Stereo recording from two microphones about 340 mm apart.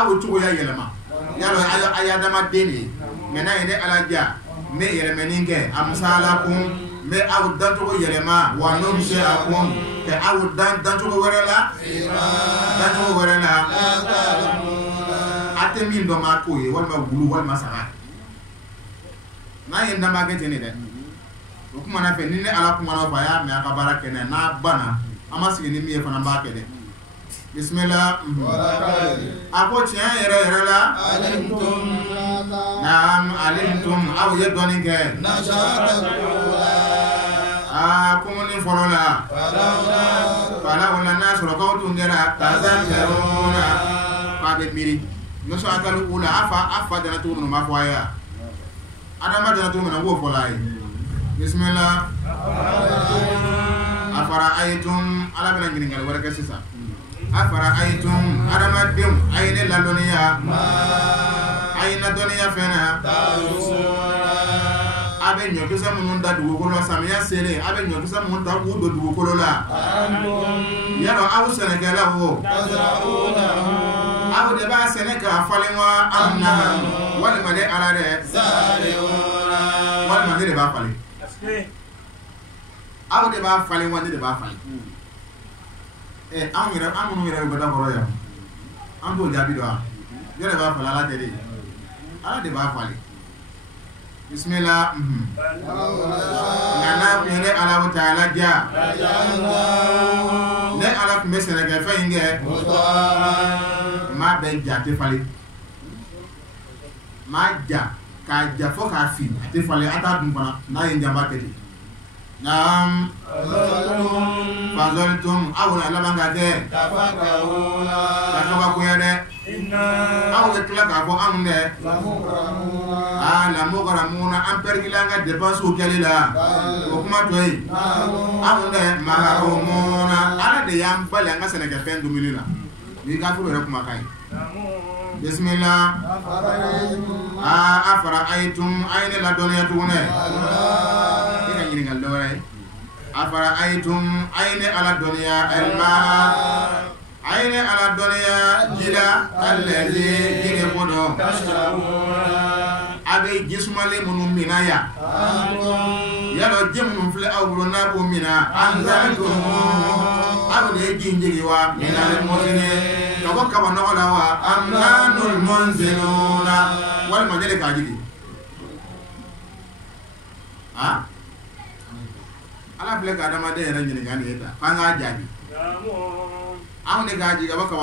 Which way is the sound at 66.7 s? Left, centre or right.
Centre.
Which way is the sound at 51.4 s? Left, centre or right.
Centre.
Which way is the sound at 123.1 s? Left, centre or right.
Centre.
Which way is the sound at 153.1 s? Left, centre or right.
Centre.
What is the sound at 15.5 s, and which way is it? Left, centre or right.
A man's voice, centre.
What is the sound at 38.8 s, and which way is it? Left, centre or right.
A man's voice, centre.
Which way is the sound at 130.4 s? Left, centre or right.
Centre.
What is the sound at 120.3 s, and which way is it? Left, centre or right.
A man's voice, centre.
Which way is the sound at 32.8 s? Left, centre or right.
Centre.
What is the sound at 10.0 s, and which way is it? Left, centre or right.
A man's voice, centre.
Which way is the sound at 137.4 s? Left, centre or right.
Centre.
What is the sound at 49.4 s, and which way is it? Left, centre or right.
Speech, centre.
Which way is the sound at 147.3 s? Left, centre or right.
Centre.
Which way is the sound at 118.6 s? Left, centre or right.
Centre.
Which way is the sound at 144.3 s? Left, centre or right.
Centre.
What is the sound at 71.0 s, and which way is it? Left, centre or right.
Speech, centre.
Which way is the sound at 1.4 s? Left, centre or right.
Centre.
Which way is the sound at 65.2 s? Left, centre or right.
Centre.